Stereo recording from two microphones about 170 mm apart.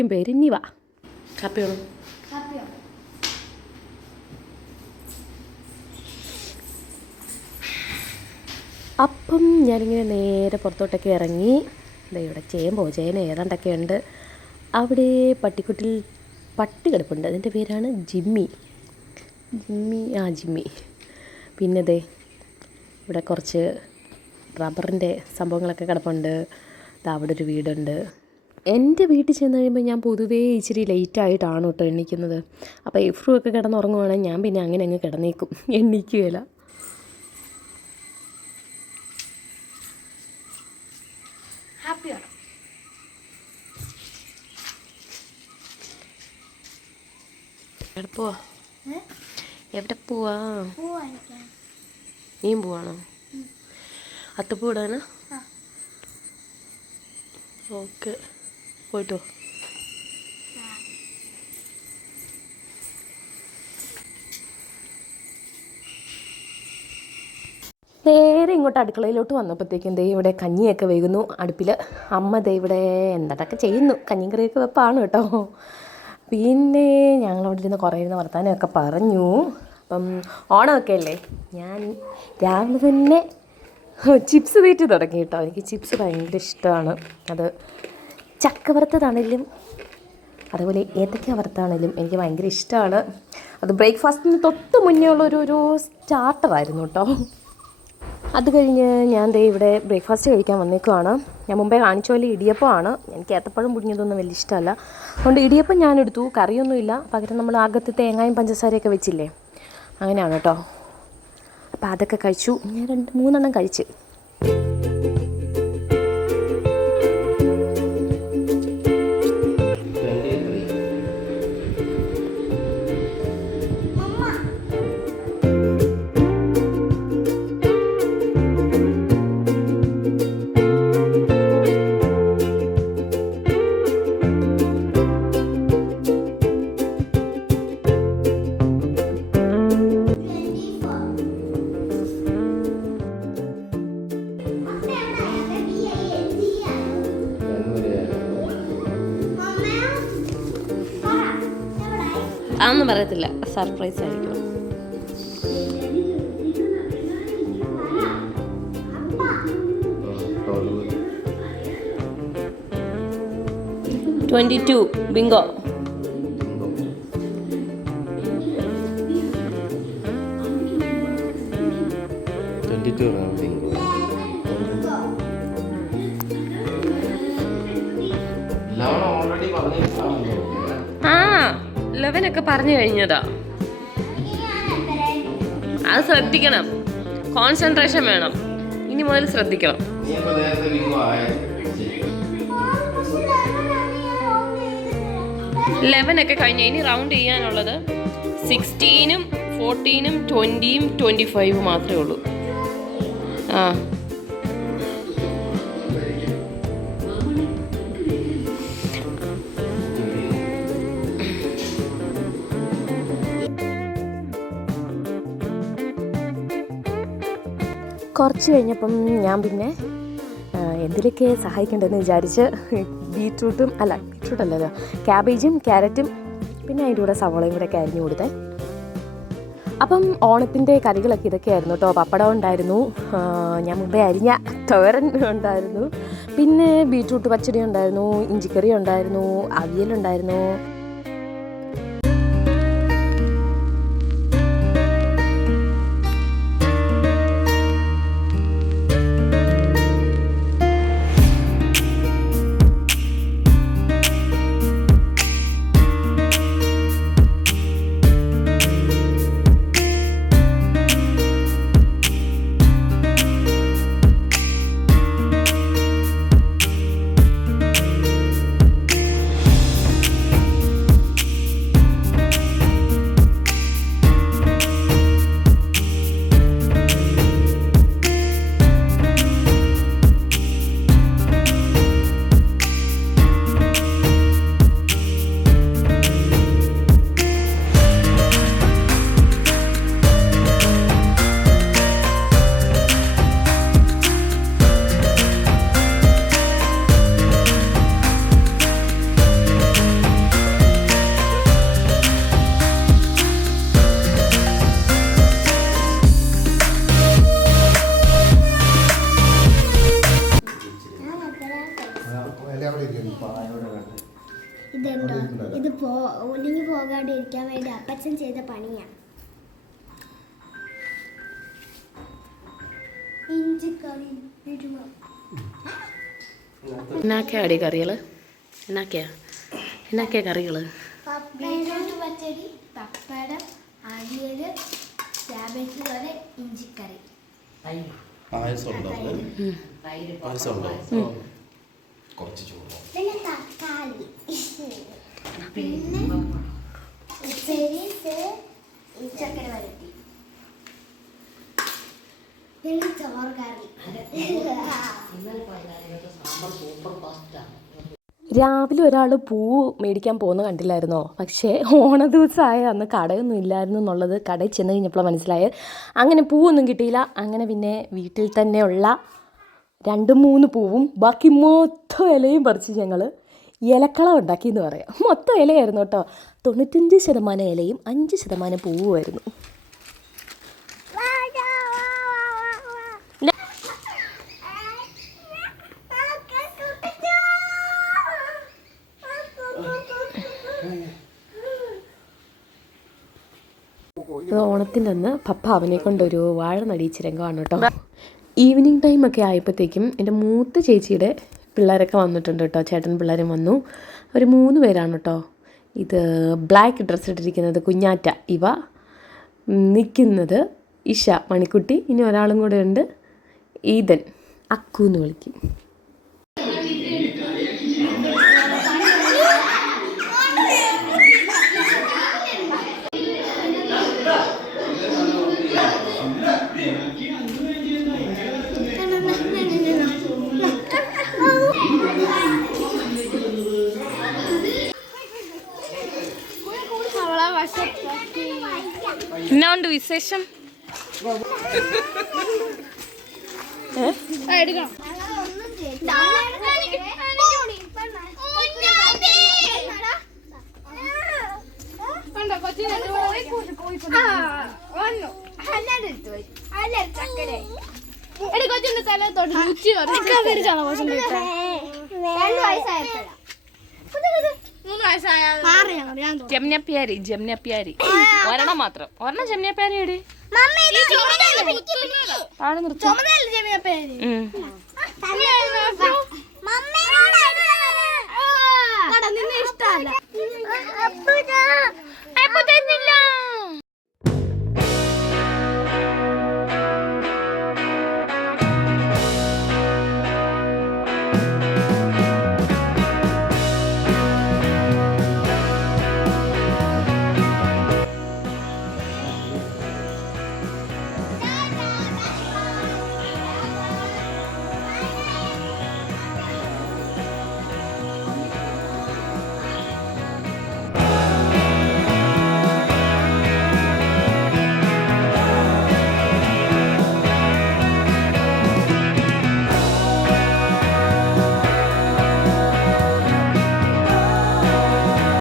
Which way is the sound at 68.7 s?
Centre (ahead or behind).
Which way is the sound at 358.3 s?
20° left (ahead or behind).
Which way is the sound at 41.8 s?
Centre (ahead or behind).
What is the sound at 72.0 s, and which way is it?
A woman's voice, 15° right (ahead or behind).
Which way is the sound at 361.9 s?
10° left (ahead or behind).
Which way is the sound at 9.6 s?
5° left (ahead or behind).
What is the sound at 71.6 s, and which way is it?
A woman's voice, centre (ahead or behind).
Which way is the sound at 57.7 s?
15° left (ahead or behind).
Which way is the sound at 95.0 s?
10° left (ahead or behind).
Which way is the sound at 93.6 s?
20° left (ahead or behind).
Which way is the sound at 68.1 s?
20° left (ahead or behind).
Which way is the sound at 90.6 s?
10° right (ahead or behind).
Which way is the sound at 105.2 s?
20° left (ahead or behind).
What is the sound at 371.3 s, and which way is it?
Speech, 25° right (ahead or behind).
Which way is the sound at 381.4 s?
15° left (ahead or behind).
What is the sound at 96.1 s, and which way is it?
A woman's voice, 20° right (ahead or behind).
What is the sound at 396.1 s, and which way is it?
A woman's voice, 5° left (ahead or behind).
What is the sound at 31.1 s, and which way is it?
A woman's voice, 15° left (ahead or behind).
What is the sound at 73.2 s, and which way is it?
A woman's voice, 15° right (ahead or behind).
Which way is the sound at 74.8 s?
5° right (ahead or behind).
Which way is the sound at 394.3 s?
10° left (ahead or behind).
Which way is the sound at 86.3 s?
20° left (ahead or behind).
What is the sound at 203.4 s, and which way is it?
Music, 10° right (ahead or behind).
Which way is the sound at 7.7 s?
5° right (ahead or behind).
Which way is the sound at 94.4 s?
Centre (ahead or behind).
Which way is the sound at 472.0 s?
25° right (ahead or behind).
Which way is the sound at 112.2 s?
15° left (ahead or behind).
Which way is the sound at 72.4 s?
5° right (ahead or behind).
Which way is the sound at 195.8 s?
5° right (ahead or behind).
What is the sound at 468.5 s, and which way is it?
Speech, 5° right (ahead or behind).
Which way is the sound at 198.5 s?
15° right (ahead or behind).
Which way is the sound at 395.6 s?
25° left (ahead or behind).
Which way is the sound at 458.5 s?
15° left (ahead or behind).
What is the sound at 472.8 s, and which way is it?
A child's voice, 90° right.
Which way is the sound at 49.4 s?
10° right (ahead or behind).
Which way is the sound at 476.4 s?
20° right (ahead or behind).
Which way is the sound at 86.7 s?
Centre (ahead or behind).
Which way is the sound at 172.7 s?
60° left (ahead or behind).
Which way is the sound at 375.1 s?
5° right (ahead or behind).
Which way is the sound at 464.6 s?
25° left (ahead or behind).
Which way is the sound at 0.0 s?
5° left (ahead or behind).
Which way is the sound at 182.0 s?
10° right (ahead or behind).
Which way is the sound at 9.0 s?
10° left (ahead or behind).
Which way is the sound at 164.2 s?
10° right (ahead or behind).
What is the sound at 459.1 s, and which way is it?
A woman's voice, 30° left (ahead or behind).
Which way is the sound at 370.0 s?
15° right (ahead or behind).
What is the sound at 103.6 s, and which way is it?
A woman's voice, 5° right (ahead or behind).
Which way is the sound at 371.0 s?
40° right (ahead or behind).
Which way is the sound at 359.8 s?
5° left (ahead or behind).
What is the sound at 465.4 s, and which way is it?
A woman's voice, 35° right (ahead or behind).